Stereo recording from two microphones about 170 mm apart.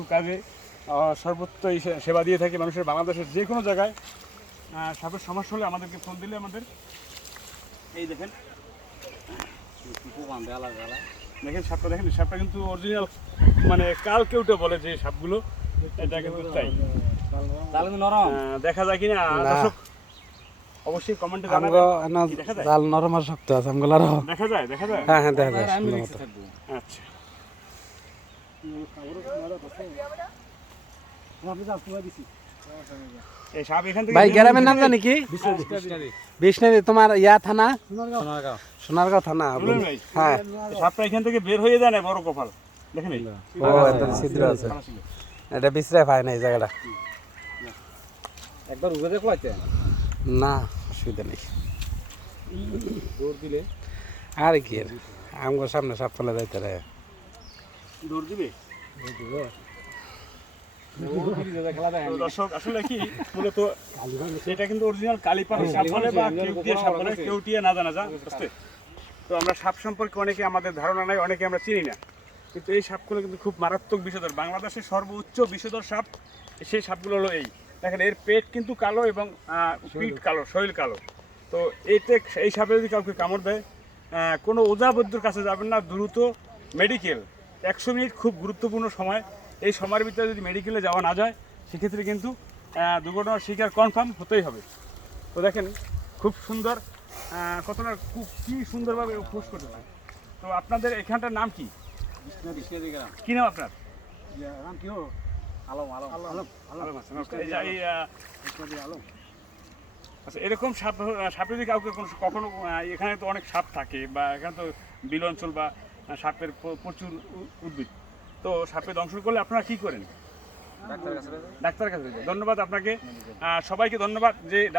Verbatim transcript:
কাজে সর্বোচ্চ সেবা দিয়ে থাকি মানুষের। বাংলাদেশের যে কোনো জায়গায় সাপের সমস্যা হলে আমাদেরকে ফোন দিলে আমাদের এই দেখেন দেখেন সাপটা দেখেন, সাপটা কিন্তু অরিজিনাল মানে কাল কেউটা বলে যে সাপগুলো, এটা কিন্তু তাই নরম দেখা যায় কিনা দর্শক অবশ্যই কমেন্টে জানাবেন। জাল নরম আর শক্ত আছে আমগুলো দেখা যায় দেখা যায় হ্যাঁ হ্যাঁ দেখা যায়। আচ্ছা ভাই গ্রামের নাম জানি কি? বিষ্ণারি। তোমার ইয়া থানা? সোনারগাঁও থানা। হ্যাঁ সাপটা এখান থেকে বের হয়ে যায় না, বড় কপাল দেখেন ও এত ছিদ্র আছে, এটা বিশ্রায় পায় না এই জায়গাটা। একবার উঠে দেখো না অসুবিধা নেই, দৌড় দিলে আর কি আমগো সামনে সাপ ফেলে যাইতে রে দৌড় দিবে। দর্শক আসলে কি মূলত এটা কিন্তু অরিজিনাল কালীপাড়া সাপ বলে বা কেউটিয়া সাপ বলে, কেউটিয়া না জানা যা বুঝতে। তো আমরা সাপ সম্পর্কে অনেকে আমাদের ধারণা নাই, অনেকে আমরা চিনি না, কিন্তু এই সাপগুলো কিন্তু খুব মারাত্মক বিষধর। বাংলাদেশের সর্বোচ্চ বিষধর সাপ সেই সাপগুলো হলো এই দেখেন, এর পেট কিন্তু কালো এবং পিঠ কালো, শরীর কালো। তো এইতে এই সাপে যদি কাউকে কামড় দেয় কোনো ওঝা বৈদ্যর কাছে যাবেন না, দ্রুত মেডিকেল। একশো মিনিট খুব গুরুত্বপূর্ণ সময়, এই সময়ের ভিতরে যদি মেডিকেলে যাওয়া না যায় সেক্ষেত্রে কিন্তু দুর্ঘটনার শিকার কনফার্ম হতেই হবে। তো দেখেন খুব সুন্দর কতটা কি সুন্দরভাবে উপোস করতে পারে। তো আপনাদের এখানটার নাম কি? কি নাম আপনার? নাম কি? আচ্ছা এরকম সাপ সাপে যদি কাউকে কোনো কখনো, এখানে তো অনেক সাপ থাকে বা এখানে তো বিল অঞ্চল বা সাপের প্রচুর উদ্ভিদ, তো সাপে দংশন করলে আপনারা কি করেন? ডাক্তার কাছে। ধন্যবাদ আপনাকে, সবাইকে ধন্যবাদ যে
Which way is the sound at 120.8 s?
15° left (ahead or behind).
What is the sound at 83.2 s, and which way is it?
Speech, 15° left (ahead or behind).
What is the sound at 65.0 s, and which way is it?
Speech, 15° left (ahead or behind).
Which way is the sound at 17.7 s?
50° right (ahead or behind).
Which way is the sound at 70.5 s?
10° left (ahead or behind).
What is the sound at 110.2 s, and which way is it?
Speech, 20° right (ahead or behind).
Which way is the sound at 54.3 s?
10° left (ahead or behind).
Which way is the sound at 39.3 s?
20° left (ahead or behind).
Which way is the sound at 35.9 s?
5° left (ahead or behind).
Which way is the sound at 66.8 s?
10° left (ahead or behind).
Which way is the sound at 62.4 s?
5° left (ahead or behind).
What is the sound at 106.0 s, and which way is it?
Speech, 25° left (ahead or behind).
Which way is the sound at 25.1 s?
15° left (ahead or behind).